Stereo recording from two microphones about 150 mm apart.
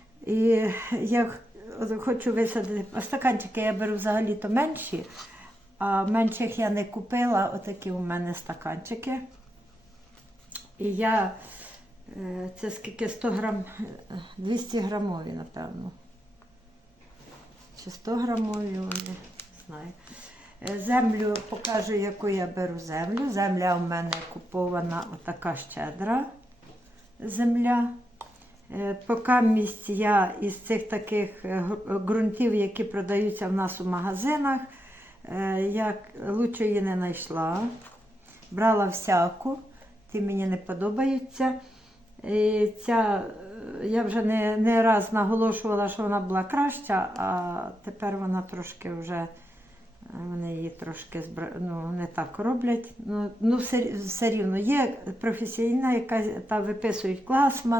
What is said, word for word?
І я хочу висадити, стаканчики я беру взагалі-то менші, а менших я не купила, отакі у мене стаканчики. І я, це скільки, сто грам, двісті грамові, напевно. Чи сто грамові вони, не знаю. Землю покажу, яку я беру землю. Земля у мене купована отака щедра земля. Поки місць я із цих таких ґрунтів, які продаються в нас у магазинах, я лучшої не знайшла. Брала всяку, ті мені не подобаються. І ця, я вже не, не раз наголошувала, що вона була краща, а тепер вона трошки вже, вони її трошки ну, не так роблять. Ну, ну все, все рівно, є професійна, яка та виписують Класман,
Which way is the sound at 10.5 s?
10° right (ahead or behind).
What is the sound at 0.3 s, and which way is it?
Speech, 15° right (ahead or behind).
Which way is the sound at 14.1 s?
30° right (ahead or behind).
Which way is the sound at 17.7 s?
25° right (ahead or behind).